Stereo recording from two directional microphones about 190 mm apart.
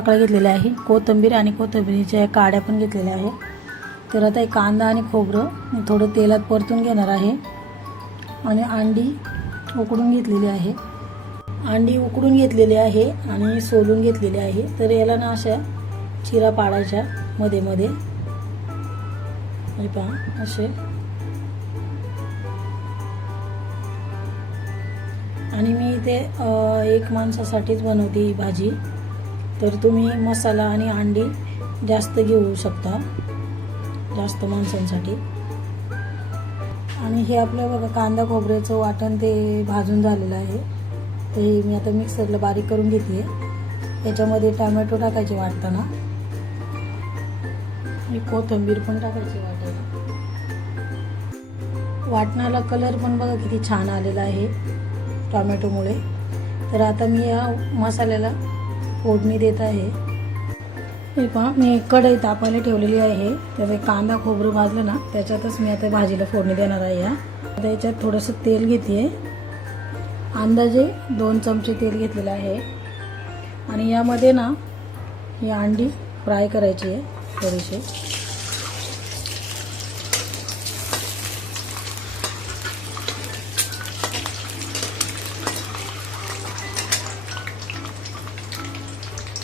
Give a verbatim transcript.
घेतलेल्या आहे, कोथिंबीर आणि कोथिंबीरच्या काड्या पण घेतलेल्या आहे। तर आता एक कांदा आणि खोबरं थोडं तेलात परतून घेणार आहे आणि अंडी उकडून घेतलेली आहे। अंडी उकडून घेतलेली आहे आणि सोलून घेतलेली आहे। तर याला ना अशा चिरा पाडायच्या मध्ये मध्ये, हे पहा असे, आणि मी इथे एक माणसासाठीच बनवते ही भाजी। तर तुम्ही मसाला आणि अंडी जास्त घेऊ शकता जास्त माणसांसाठी। आणि हे आपलं बघा कांदा खोबऱ्याचं वाटण ते भाजून झालेलं आहे। ते मी आता मिक्सरला बारीक करून घेते। याच्यामध्ये टोमॅटो टाकायचे वाटताना, कोथिंबीर पण टाकायची वाटायला। वाटणाला कलर पण बघा किती छान आलेला आहे टोमॅटोमुळे। तर आता मी या मसाल्याला फोडणी देत आहे। हे पहा मी कढई तापायला ठेवलेली आहे। त्याचा कांदा खोबरं भाजलं ना त्याच्यातच मी आता भाजीला फोडणी देणार आहे। या आता याच्यात थोडंसं तेल घेते, अंदाजे दोन चमचे तेल घेतलेलं आहे। आणि यामध्ये ना ही अंडी फ्राय करायची आहे थोडीशी।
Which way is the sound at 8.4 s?
20° right (ahead or behind).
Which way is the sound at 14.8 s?
35° right (ahead or behind).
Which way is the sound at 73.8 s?
Centre (ahead or behind).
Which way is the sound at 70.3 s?
20° right (ahead or behind).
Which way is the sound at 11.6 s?
35° right (ahead or behind).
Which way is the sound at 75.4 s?
20° right (ahead or behind).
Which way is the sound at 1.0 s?
35° right (ahead or behind).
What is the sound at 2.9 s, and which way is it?
Speech, 20° right (ahead or behind).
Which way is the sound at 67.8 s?
30° right (ahead or behind).